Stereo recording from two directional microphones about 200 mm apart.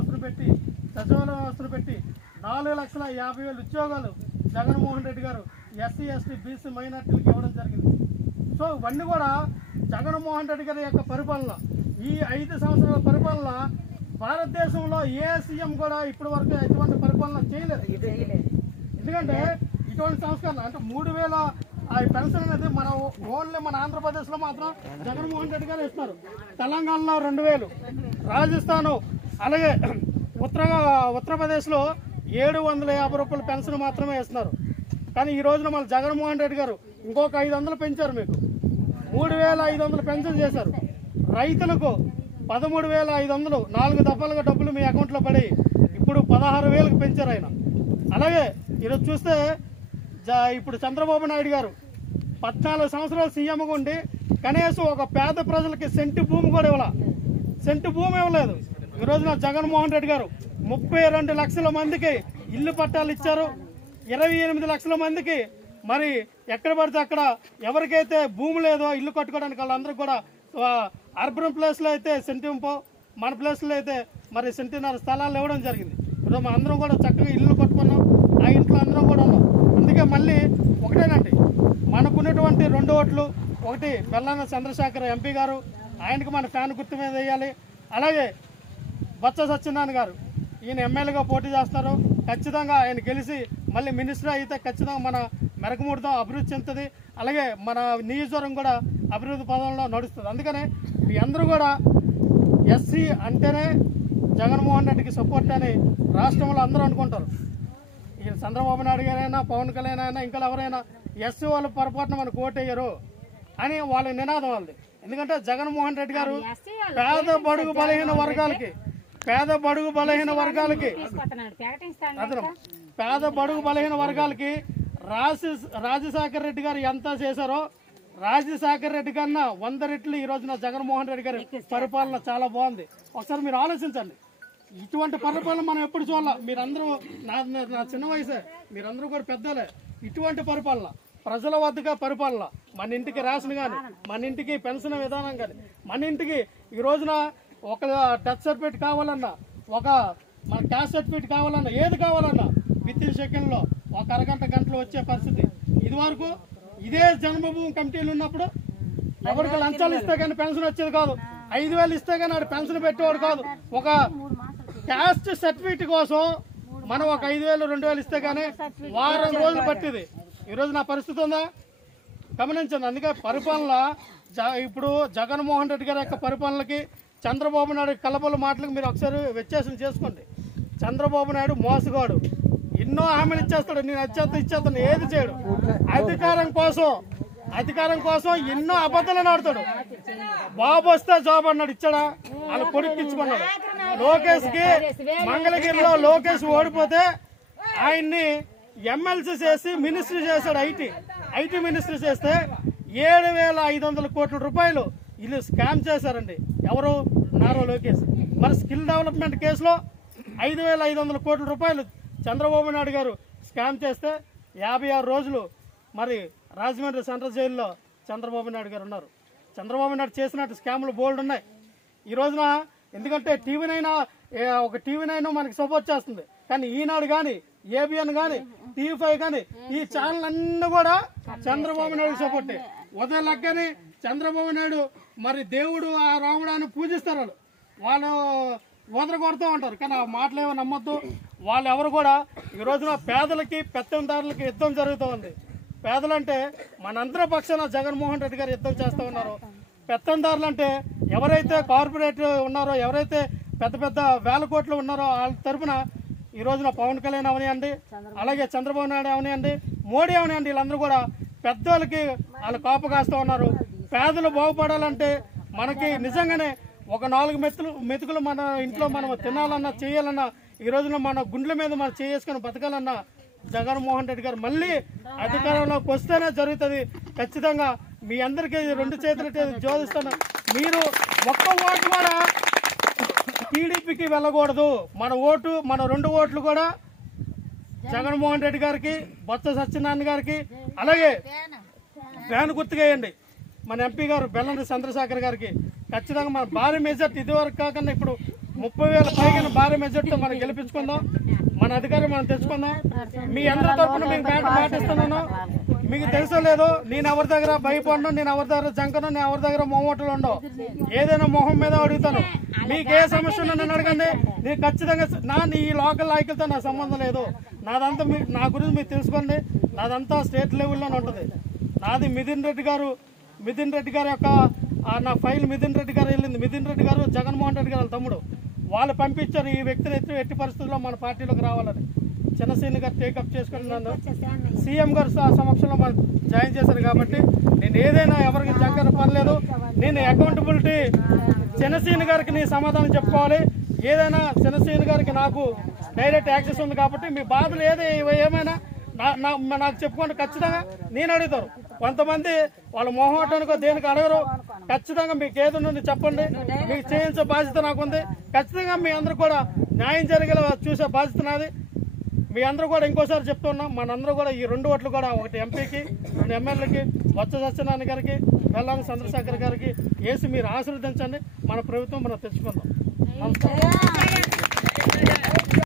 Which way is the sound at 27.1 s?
15° right (ahead or behind).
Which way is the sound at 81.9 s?
5° right (ahead or behind).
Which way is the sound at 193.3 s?
35° left (ahead or behind).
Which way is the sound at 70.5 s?
Centre (ahead or behind).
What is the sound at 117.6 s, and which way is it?
Speech, centre (ahead or behind).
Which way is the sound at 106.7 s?
5° right (ahead or behind).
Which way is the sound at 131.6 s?
5° right (ahead or behind).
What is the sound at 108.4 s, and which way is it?
Speech, 5° right (ahead or behind).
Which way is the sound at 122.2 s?
5° right (ahead or behind).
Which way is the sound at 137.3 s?
50° right (ahead or behind).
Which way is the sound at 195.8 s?
Centre (ahead or behind).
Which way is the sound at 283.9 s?
Centre (ahead or behind).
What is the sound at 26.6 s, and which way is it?
A man's voice, 35° right (ahead or behind).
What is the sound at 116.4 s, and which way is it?
Speech, 35° left (ahead or behind).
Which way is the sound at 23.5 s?
25° right (ahead or behind).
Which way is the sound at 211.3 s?
Centre (ahead or behind).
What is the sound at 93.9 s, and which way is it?
Speech, centre (ahead or behind).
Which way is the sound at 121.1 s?
35° left (ahead or behind).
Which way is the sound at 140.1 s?
45° right (ahead or behind).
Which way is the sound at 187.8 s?
Centre (ahead or behind).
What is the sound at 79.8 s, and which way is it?
Speech, centre (ahead or behind).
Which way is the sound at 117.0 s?
Centre (ahead or behind).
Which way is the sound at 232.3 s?
50° right (ahead or behind).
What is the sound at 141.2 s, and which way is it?
Speech, 15° right (ahead or behind).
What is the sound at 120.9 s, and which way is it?
Speech, 50° left (ahead or behind).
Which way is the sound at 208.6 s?
Centre (ahead or behind).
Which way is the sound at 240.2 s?
25° right (ahead or behind).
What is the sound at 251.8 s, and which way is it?
Speech, 5° right (ahead or behind).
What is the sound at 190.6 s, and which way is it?
Speech, centre (ahead or behind).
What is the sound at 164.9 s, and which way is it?
Speech, centre (ahead or behind).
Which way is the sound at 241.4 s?
Centre (ahead or behind).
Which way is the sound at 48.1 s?
Centre (ahead or behind).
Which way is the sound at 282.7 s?
30° left (ahead or behind).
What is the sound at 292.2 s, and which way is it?
A man's voice, centre (ahead or behind).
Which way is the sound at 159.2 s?
20° right (ahead or behind).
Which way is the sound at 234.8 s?
55° right (ahead or behind).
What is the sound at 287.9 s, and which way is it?
A man's voice, centre (ahead or behind).